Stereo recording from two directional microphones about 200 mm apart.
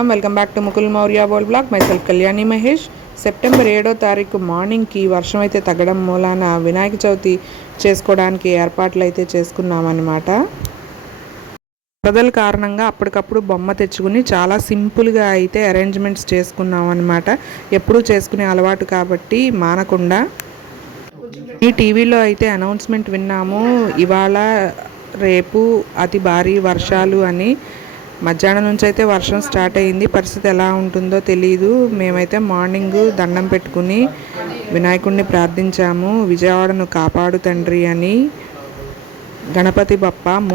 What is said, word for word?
Welcome back to Mukul Maurya world blog. Myself Kalyani Mahesh. September ఏడో తారీఖు మార్నింగ్కి వర్షం అయితే తగ్గడం మూలాన వినాయక చవితి చేసుకోవడానికి ఏర్పాట్లు అయితే చేసుకున్నామన్నమాట. వరదల కారణంగా అప్పటికప్పుడు బొమ్మ తెచ్చుకుని చాలా సింపుల్గా అయితే అరేంజ్మెంట్స్ చేసుకున్నాం అన్నమాట. ఎప్పుడూ చేసుకునే అలవాటు కాబట్టి మానకుండా. ఈ టీవీలో అయితే అనౌన్స్మెంట్ విన్నాము, ఇవాళ రేపు అతి భారీ వర్షాలు అని. మధ్యాహ్నం నుంచి అయితే వర్షం స్టార్ట్ అయ్యింది. పరిస్థితి ఎలా ఉంటుందో తెలీదు. మేమైతే మార్నింగ్ దండం పెట్టుకుని వినాయకుడిని ప్రార్థించాము, విజయవాడను కాపాడు తండ్రి అని. గణపతి బప్ప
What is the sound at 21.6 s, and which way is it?
Speech, 50° right (ahead or behind).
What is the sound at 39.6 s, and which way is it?
Speech, 45° right (ahead or behind).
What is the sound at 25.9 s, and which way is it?
Speech, 45° right (ahead or behind).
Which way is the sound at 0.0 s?
25° right (ahead or behind).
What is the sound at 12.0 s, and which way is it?
Speech, 50° right (ahead or behind).